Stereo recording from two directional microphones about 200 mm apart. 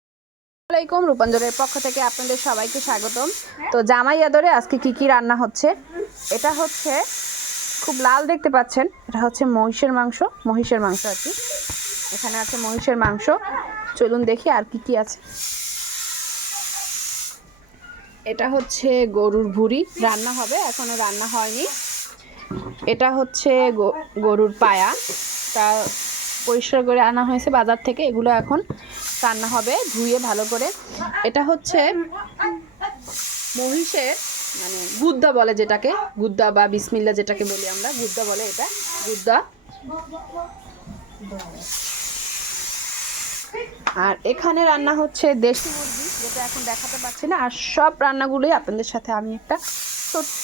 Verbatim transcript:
আসসালামু আলাইকুম, রূপাঞ্জনের পক্ষ থেকে আপনাদের সবাইকে স্বাগতম। তো জামাই আদরে আজকে কি কি রান্না হচ্ছে, এটা হচ্ছে খুব লাল দেখতে পাচ্ছেন, এটা হচ্ছে মহিষের মাংস মহিষের মাংস আর কি। এখানে আছে মহিষের মাংস, চলুন দেখি আর কি কি আছে। এটা হচ্ছে গরুর ভুঁড়ি, রান্না হবে, এখনো রান্না হয়নি। এটা হচ্ছে গরুর পায়া, তা পরিষ্কার করে আনা হয়েছে বাজার থেকে, এগুলো এখন রান্না হবে ধুয়ে ভালো করে। এটা হচ্ছে মহিষের মানে গুদ্দা বলে, যেটাকে গুদ্দা বা বিসমিল্লা যেটাকে বলি আমরা, গুদ্দা বলে, এটা গুদ্দা। আর এখানে রান্না হচ্ছে দেশি মুরগি, যেটা এখন দেখাতে পাচ্ছি না। আর সব রান্নাগুলোই আপনাদের সাথে আমি একটা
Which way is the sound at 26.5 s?
30° right (ahead or behind).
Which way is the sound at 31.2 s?
30° right (ahead or behind).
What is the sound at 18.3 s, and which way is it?
Speech, 40° right (ahead or behind).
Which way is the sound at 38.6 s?
45° right (ahead or behind).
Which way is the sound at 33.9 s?
40° right (ahead or behind).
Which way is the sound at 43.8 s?
30° right (ahead or behind).